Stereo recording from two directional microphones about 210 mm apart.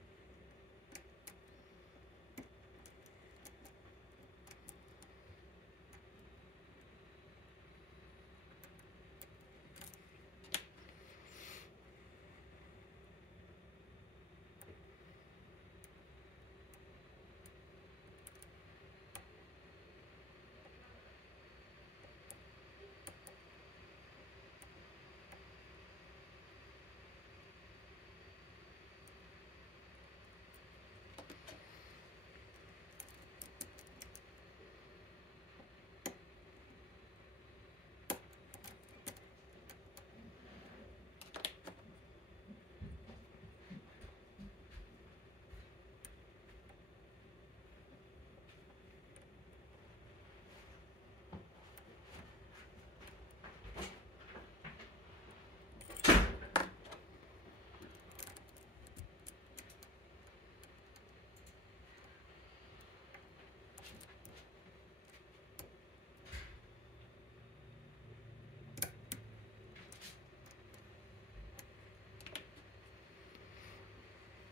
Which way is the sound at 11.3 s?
35° left (ahead or behind).